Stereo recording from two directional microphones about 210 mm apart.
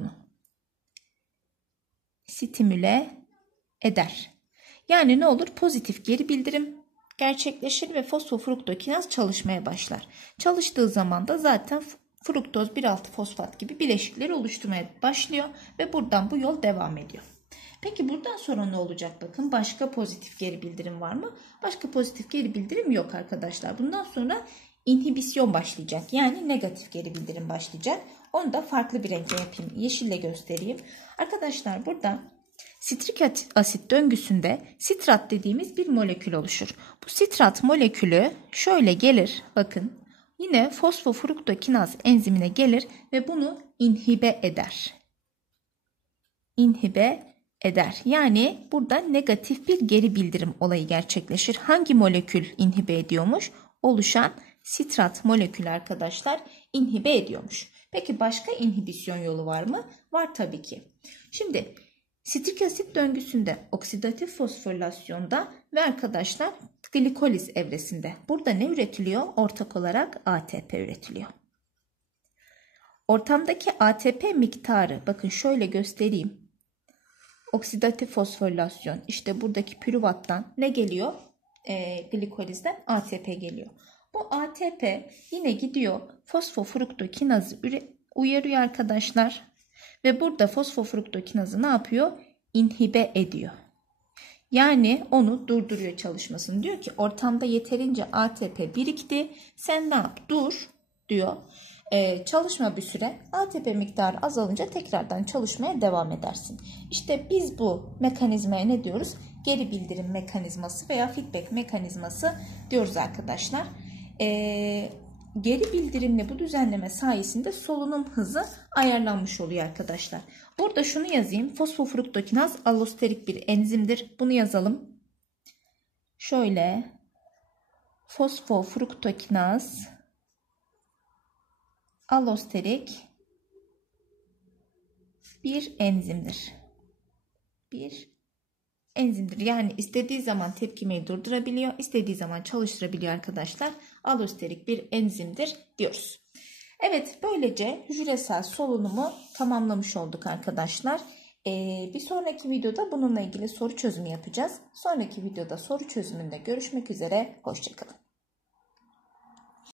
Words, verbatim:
stimüle eder. Yani ne olur? Pozitif geri bildirim gerçekleşir ve fosfofruktokinaz çalışmaya başlar. Çalıştığı zaman da zaten fruktoz bir altı fosfat gibi bileşikleri oluşturmaya başlıyor ve buradan bu yol devam ediyor. Peki buradan sonra ne olacak? Bakın başka pozitif geri bildirim var mı? Başka pozitif geri bildirim yok arkadaşlar. Bundan sonra inhibisyon başlayacak. Yani negatif geri bildirim başlayacak. Onu da farklı bir renkle yapayım. Yeşille göstereyim. Arkadaşlar burada sitrik asit döngüsünde sitrat dediğimiz bir molekül oluşur. Bu sitrat molekülü şöyle gelir. Bakın yine fosfofruktokinaz enzimine gelir ve bunu inhibe eder. İnhibe eder. Yani burada negatif bir geri bildirim olayı gerçekleşir. Hangi molekül inhibe ediyormuş? Oluşan sitrat molekülü arkadaşlar inhibe ediyormuş. Peki başka inhibisyon yolu var mı? Var tabii ki. Şimdi sitrik asit döngüsünde oksidatif fosforilasyonda ve arkadaşlar glikoliz evresinde. Burada ne üretiliyor? Ortak olarak A T P üretiliyor. Ortamdaki A T P miktarı bakın şöyle göstereyim. Oksidatif fosforilasyon işte buradaki pürüvattan ne geliyor? E, glikolizden A T P geliyor. Bu A T P yine gidiyor fosfofruktokinazı uyarıyor arkadaşlar. Ve burada fosfofruktokinazı ne yapıyor? İnhibe ediyor. Yani onu durduruyor çalışmasını. Diyor ki ortamda yeterince A T P birikti. Sen ne yap? Dur diyor. Ee, çalışma bir süre. A T P miktarı azalınca tekrardan çalışmaya devam edersin. İşte biz bu mekanizmaya ne diyoruz? Geri bildirim mekanizması veya feedback mekanizması diyoruz arkadaşlar. Ee, geri bildirimle bu düzenleme sayesinde solunum hızı ayarlanmış oluyor arkadaşlar. Burada şunu yazayım. Fosfofruktokinaz allosterik bir enzimdir. Bunu yazalım. Şöyle fosfofruktokinaz allosterik bir enzimdir. Bir enzimdir. Yani istediği zaman tepkimeyi durdurabiliyor, istediği zaman çalıştırabiliyor arkadaşlar. Allosterik bir enzimdir diyoruz. Evet, böylece hücresel solunumu tamamlamış olduk arkadaşlar. Ee, bir sonraki videoda bununla ilgili soru çözümü yapacağız. Sonraki videoda soru çözümünde görüşmek üzere. Hoşça kalın.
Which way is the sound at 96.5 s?
30° right (ahead or behind).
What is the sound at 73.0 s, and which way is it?
A woman's voice, 50° right (ahead or behind).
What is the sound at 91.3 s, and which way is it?
A woman's voice, 50° right (ahead or behind).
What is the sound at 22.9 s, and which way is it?
A woman's voice, 40° right (ahead or behind).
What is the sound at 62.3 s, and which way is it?
A woman's voice, 45° right (ahead or behind).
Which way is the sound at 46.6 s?
45° right (ahead or behind).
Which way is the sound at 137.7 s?
45° right (ahead or behind).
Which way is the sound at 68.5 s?
45° right (ahead or behind).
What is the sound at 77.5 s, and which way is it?
A woman's voice, 50° right (ahead or behind).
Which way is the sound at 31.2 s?
40° right (ahead or behind).